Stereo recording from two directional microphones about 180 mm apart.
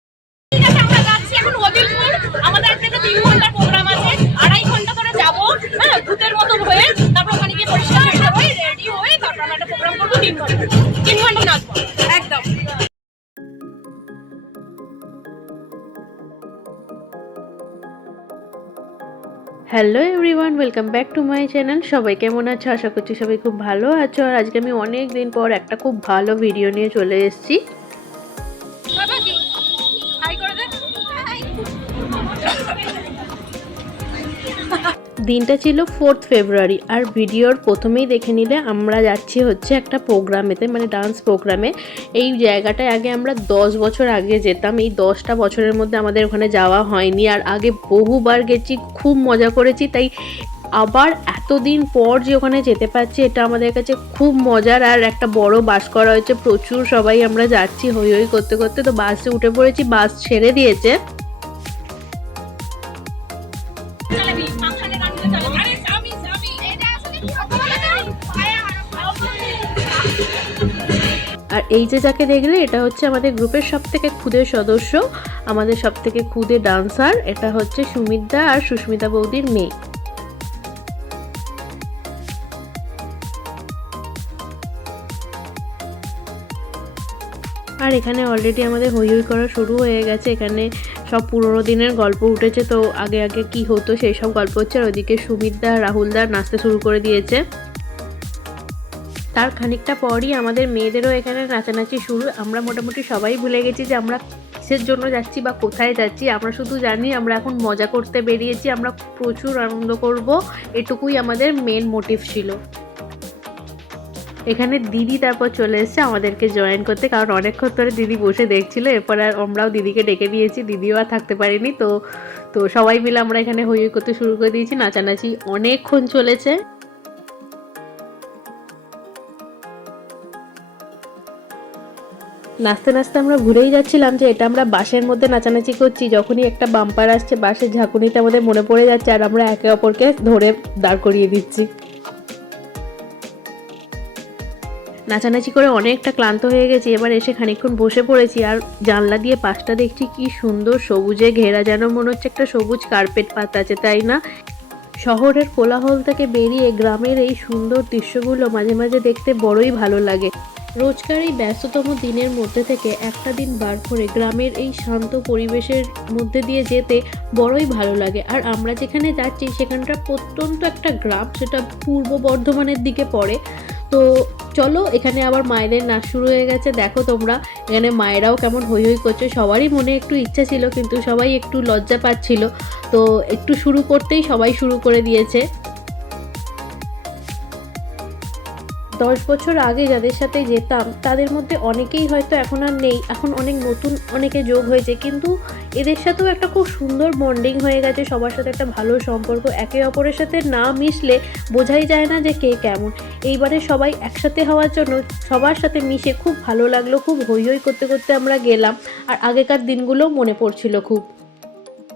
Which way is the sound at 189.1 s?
15° left (ahead or behind).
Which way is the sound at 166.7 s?
15° left (ahead or behind).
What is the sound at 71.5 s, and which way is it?
Speech, 15° left (ahead or behind).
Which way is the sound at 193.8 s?
Centre (ahead or behind).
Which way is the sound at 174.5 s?
20° left (ahead or behind).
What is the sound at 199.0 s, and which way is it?
Speech, centre (ahead or behind).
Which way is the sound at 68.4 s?
5° right (ahead or behind).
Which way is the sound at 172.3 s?
20° left (ahead or behind).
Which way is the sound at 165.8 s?
Centre (ahead or behind).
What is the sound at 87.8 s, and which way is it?
Speech, 15° left (ahead or behind).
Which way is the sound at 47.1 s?
Centre (ahead or behind).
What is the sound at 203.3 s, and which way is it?
Speech, 15° left (ahead or behind).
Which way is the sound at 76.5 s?
15° left (ahead or behind).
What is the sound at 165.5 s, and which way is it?
Speech, 20° left (ahead or behind).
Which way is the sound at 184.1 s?
20° left (ahead or behind).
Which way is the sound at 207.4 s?
15° left (ahead or behind).